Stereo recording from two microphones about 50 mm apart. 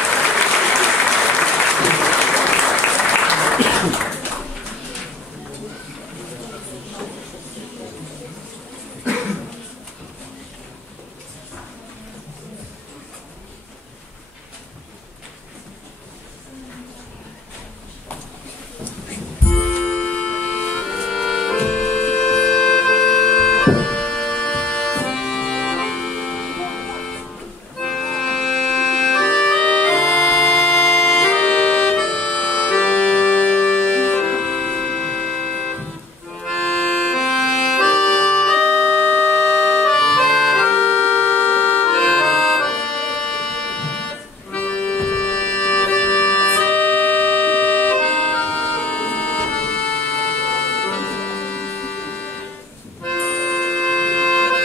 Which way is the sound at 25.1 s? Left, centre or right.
Centre.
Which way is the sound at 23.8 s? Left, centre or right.
Left.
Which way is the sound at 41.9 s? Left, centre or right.
Left.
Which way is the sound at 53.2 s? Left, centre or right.
Left.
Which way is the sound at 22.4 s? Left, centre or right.
Centre.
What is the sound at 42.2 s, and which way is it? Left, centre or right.
Accordion, centre.